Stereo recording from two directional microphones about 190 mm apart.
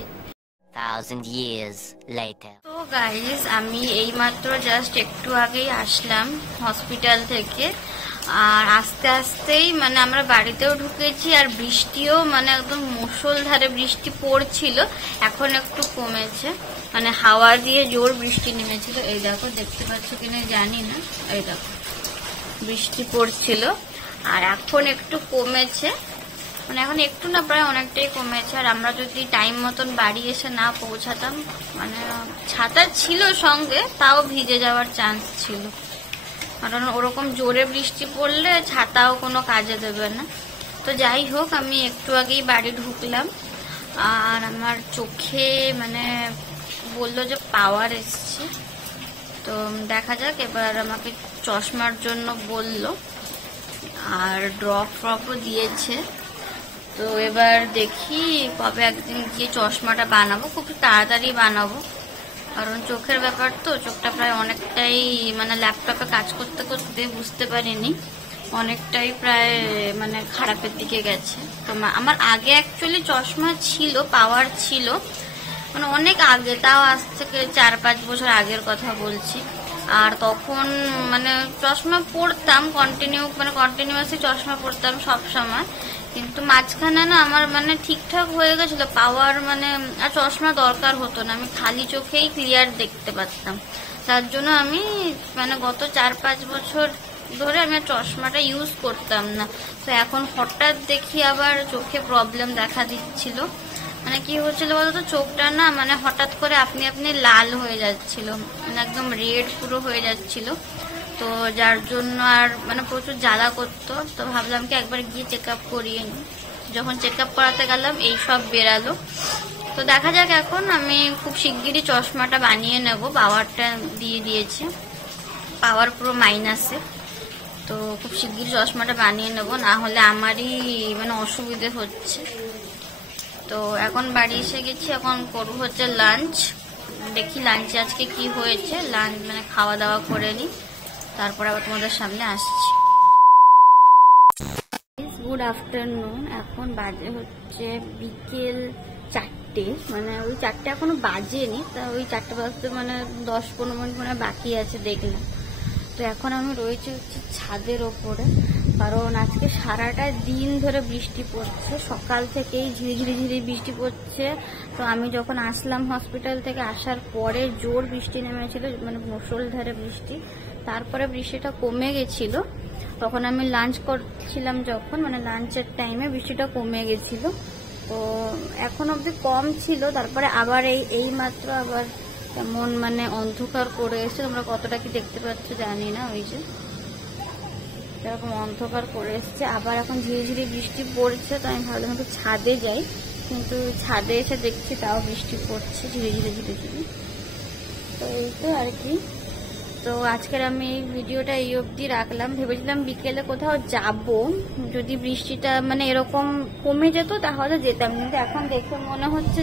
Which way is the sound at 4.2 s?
Centre (ahead or behind).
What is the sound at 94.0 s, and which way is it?
A woman's voice, centre (ahead or behind).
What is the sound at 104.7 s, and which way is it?
A woman's voice, 5° right (ahead or behind).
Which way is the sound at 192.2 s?
20° right (ahead or behind).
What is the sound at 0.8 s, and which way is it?
A woman's voice, centre (ahead or behind).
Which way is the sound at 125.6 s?
Centre (ahead or behind).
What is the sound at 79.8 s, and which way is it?
A woman's voice, centre (ahead or behind).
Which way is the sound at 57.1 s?
5° right (ahead or behind).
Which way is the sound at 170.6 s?
5° right (ahead or behind).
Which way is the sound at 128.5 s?
Centre (ahead or behind).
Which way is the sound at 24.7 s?
10° left (ahead or behind).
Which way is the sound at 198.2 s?
20° right (ahead or behind).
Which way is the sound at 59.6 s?
5° left (ahead or behind).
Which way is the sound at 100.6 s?
Centre (ahead or behind).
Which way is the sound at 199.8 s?
Centre (ahead or behind).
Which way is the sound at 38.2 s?
Centre (ahead or behind).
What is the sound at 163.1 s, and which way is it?
A woman's voice, 10° right (ahead or behind).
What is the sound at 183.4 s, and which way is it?
A woman's voice, 5° left (ahead or behind).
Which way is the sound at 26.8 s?
Centre (ahead or behind).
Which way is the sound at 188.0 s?
5° right (ahead or behind).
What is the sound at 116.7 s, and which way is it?
A woman's voice, centre (ahead or behind).